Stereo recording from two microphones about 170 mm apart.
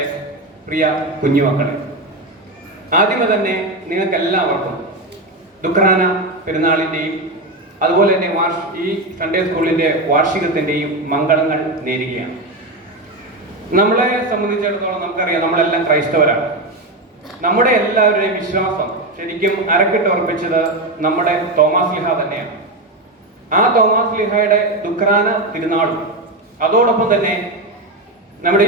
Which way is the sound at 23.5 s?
50° right (ahead or behind).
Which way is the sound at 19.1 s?
50° right (ahead or behind).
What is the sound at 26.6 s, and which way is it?
A man's voice, 50° right (ahead or behind).